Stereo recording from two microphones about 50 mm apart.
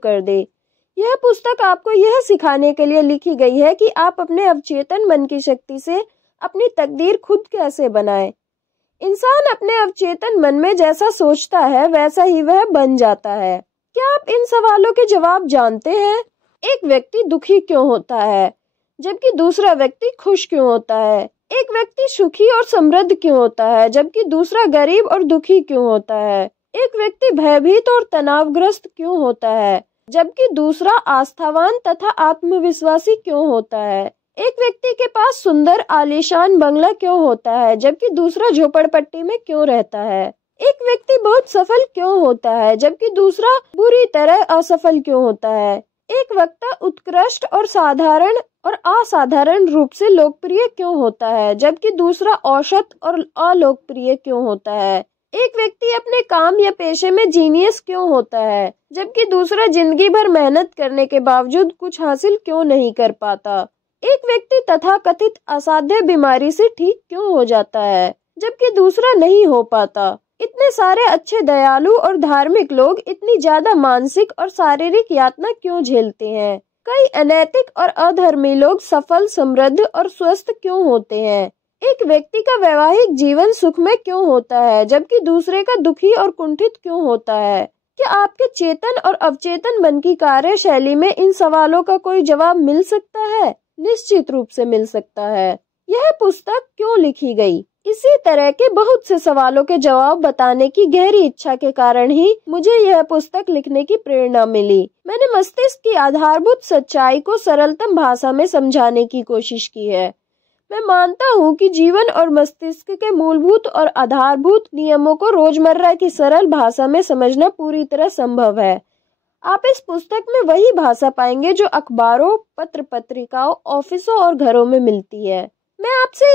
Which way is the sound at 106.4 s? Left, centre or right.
Left.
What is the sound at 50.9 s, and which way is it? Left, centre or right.
Speech, left.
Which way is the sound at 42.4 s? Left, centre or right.
Left.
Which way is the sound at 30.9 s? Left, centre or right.
Left.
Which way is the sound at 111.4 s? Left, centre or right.
Left.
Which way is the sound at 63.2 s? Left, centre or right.
Left.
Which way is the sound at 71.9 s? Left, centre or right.
Left.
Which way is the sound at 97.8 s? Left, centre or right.
Left.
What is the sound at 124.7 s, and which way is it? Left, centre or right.
A woman's voice, left.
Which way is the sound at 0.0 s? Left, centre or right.
Left.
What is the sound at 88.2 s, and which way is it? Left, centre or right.
A woman's voice, left.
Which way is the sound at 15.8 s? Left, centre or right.
Left.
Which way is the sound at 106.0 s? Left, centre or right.
Left.